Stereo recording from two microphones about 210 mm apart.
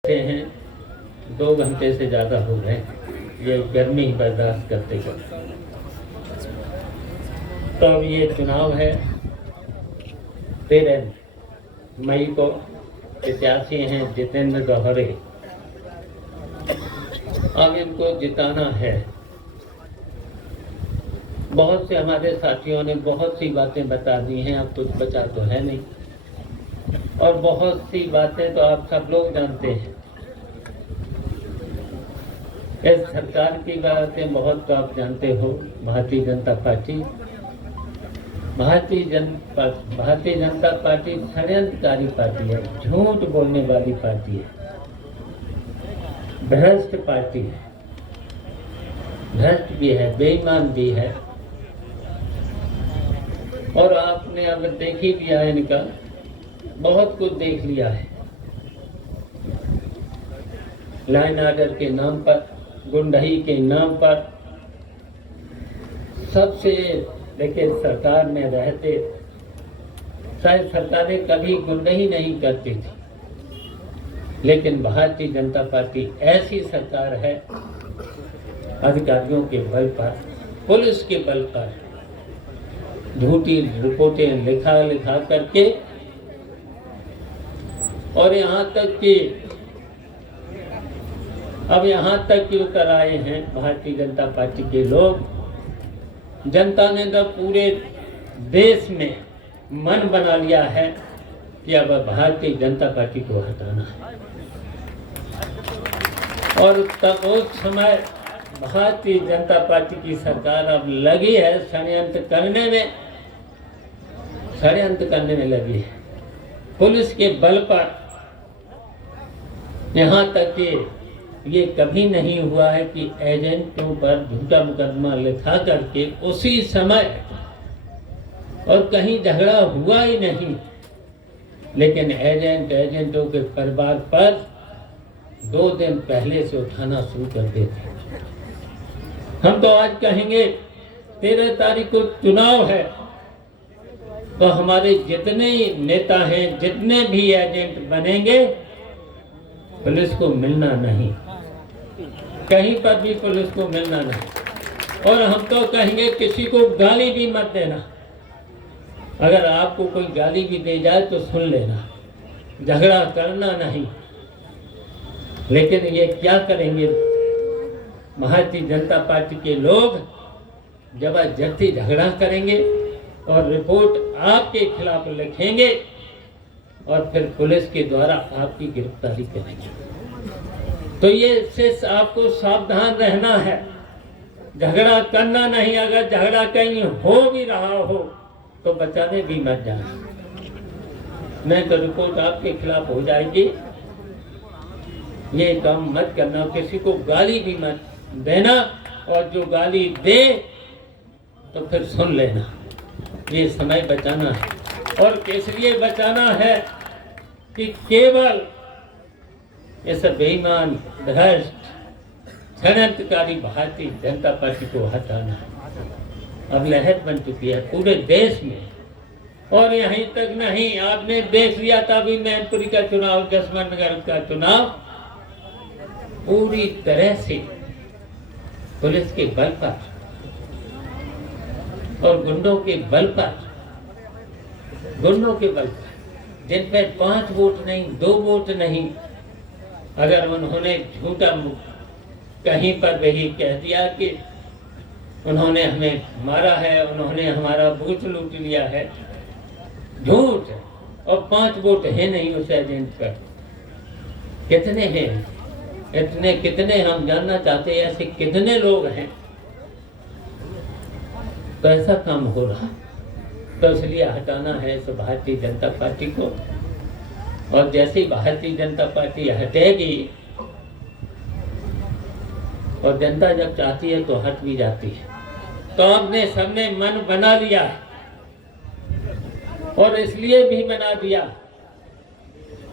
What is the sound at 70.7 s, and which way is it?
A man's voice, 60° right (ahead or behind).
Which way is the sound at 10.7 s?
60° right (ahead or behind).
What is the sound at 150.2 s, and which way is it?
Speech, 60° right (ahead or behind).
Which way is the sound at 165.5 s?
60° right (ahead or behind).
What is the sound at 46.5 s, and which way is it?
Speech, 60° right (ahead or behind).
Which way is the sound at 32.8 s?
60° right (ahead or behind).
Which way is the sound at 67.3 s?
60° right (ahead or behind).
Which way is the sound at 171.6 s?
60° right (ahead or behind).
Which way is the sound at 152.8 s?
60° right (ahead or behind).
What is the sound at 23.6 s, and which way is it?
Speech, 60° right (ahead or behind).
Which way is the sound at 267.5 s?
60° right (ahead or behind).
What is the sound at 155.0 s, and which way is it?
Speech, 60° right (ahead or behind).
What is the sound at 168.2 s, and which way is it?
Speech, 60° right (ahead or behind).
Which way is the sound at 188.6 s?
60° right (ahead or behind).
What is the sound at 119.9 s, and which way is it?
A man's voice, 60° right (ahead or behind).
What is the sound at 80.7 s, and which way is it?
A man's voice, 60° right (ahead or behind).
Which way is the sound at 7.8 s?
65° right (ahead or behind).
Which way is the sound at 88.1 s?
60° right (ahead or behind).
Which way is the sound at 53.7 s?
60° right (ahead or behind).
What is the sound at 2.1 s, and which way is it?
Speech, 60° right (ahead or behind).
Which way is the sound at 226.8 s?
60° right (ahead or behind).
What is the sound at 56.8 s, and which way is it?
Speech, 60° right (ahead or behind).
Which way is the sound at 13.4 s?
60° right (ahead or behind).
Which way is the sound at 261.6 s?
60° right (ahead or behind).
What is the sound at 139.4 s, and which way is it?
A man's voice, 60° right (ahead or behind).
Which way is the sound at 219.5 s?
60° right (ahead or behind).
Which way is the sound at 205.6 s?
60° right (ahead or behind).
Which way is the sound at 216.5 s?
60° right (ahead or behind).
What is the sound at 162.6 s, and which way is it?
Speech, 60° right (ahead or behind).